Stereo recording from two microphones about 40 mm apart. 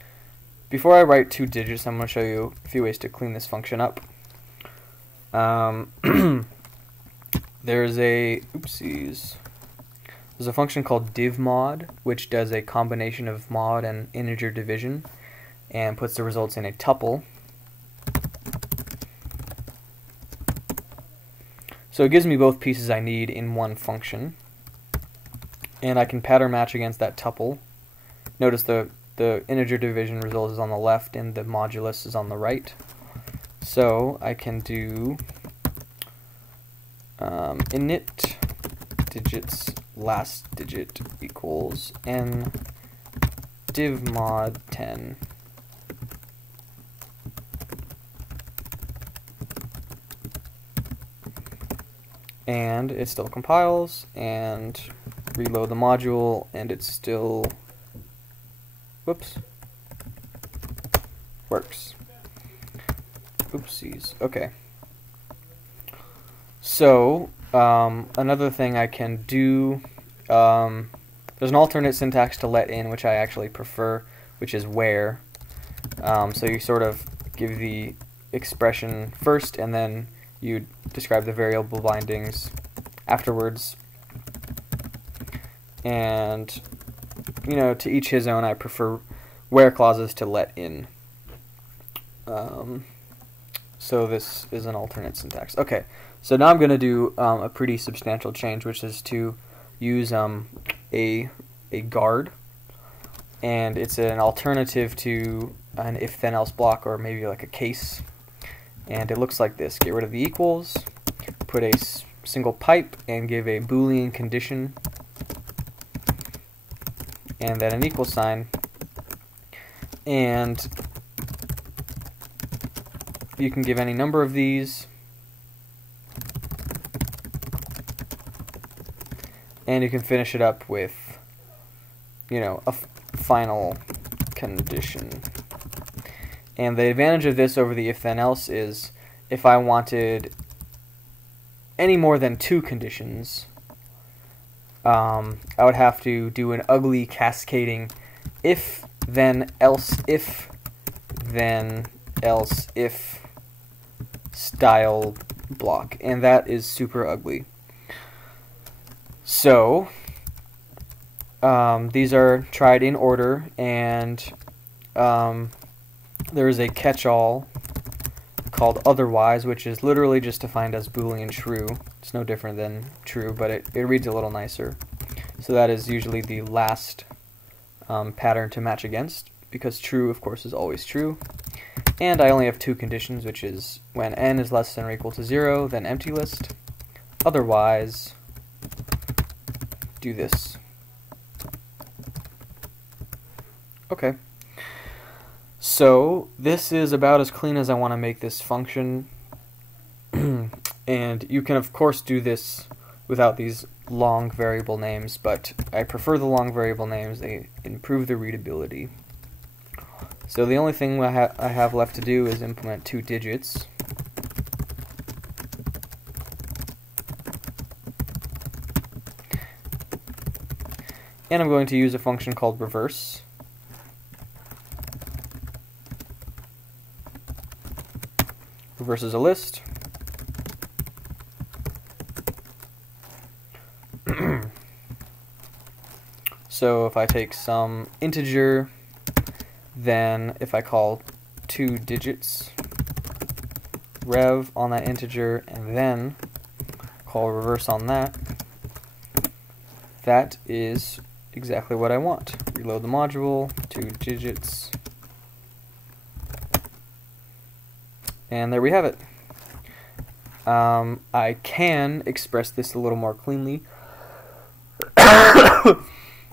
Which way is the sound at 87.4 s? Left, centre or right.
Left.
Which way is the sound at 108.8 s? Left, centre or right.
Centre.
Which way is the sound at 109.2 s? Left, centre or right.
Centre.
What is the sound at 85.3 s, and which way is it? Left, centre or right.
Typing, centre.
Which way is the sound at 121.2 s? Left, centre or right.
Left.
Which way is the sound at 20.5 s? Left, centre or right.
Right.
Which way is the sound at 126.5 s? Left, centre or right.
Centre.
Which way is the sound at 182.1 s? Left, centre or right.
Centre.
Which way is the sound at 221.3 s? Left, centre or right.
Centre.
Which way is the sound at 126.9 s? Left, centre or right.
Left.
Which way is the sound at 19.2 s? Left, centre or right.
Left.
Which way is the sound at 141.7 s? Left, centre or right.
Centre.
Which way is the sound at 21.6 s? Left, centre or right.
Centre.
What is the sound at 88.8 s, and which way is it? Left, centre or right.
Speech, centre.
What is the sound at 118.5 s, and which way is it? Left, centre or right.
Typing, right.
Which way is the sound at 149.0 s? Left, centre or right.
Centre.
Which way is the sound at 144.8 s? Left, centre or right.
Centre.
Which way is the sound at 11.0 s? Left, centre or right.
Centre.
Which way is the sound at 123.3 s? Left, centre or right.
Centre.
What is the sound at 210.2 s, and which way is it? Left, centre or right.
Speech, centre.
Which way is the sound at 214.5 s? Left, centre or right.
Left.